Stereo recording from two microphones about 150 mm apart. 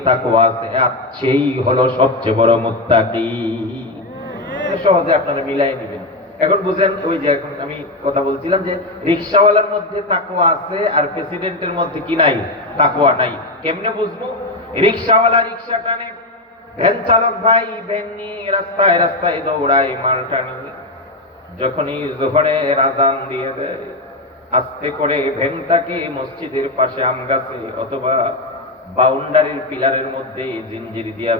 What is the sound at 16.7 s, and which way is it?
A man's voice, 35° right (ahead or behind).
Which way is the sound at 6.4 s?
35° right (ahead or behind).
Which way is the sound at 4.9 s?
40° right (ahead or behind).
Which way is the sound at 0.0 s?
35° right (ahead or behind).